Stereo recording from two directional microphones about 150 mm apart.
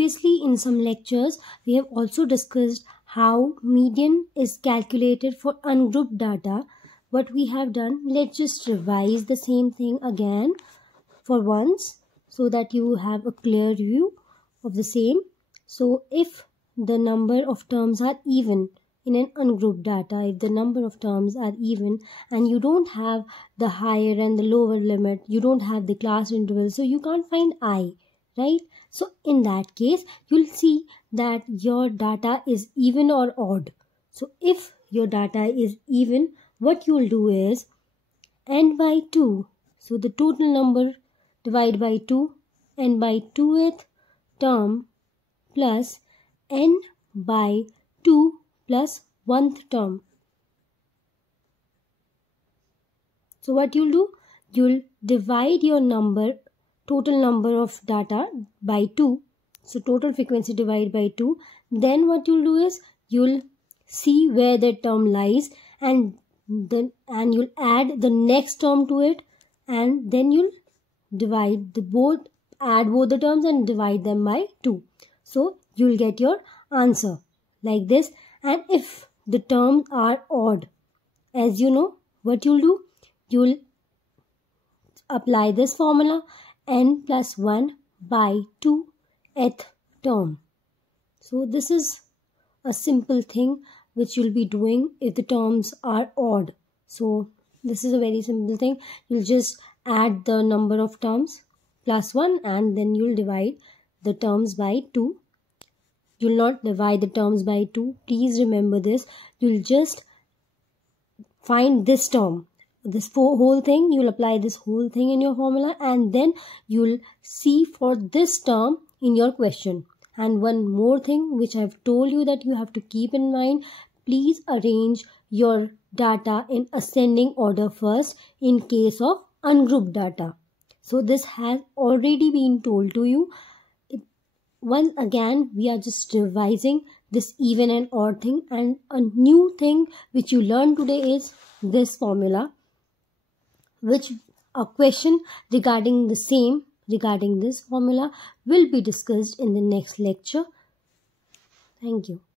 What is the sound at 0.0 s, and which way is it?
A woman's voice, 35° left (ahead or behind).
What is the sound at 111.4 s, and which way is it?
A woman's voice, 40° left (ahead or behind).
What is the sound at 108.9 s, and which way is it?
A woman's voice, 40° left (ahead or behind).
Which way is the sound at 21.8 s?
35° left (ahead or behind).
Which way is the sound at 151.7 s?
30° left (ahead or behind).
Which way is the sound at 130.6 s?
35° left (ahead or behind).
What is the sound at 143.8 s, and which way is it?
A woman's voice, 30° left (ahead or behind).